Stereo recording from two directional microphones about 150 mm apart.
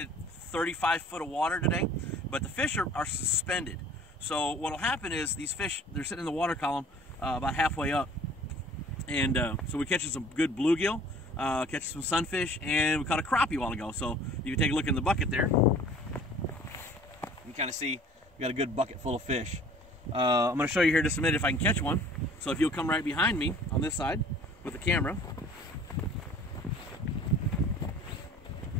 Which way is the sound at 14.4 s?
5° left (ahead or behind).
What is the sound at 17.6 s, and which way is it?
Speech, 50° right (ahead or behind).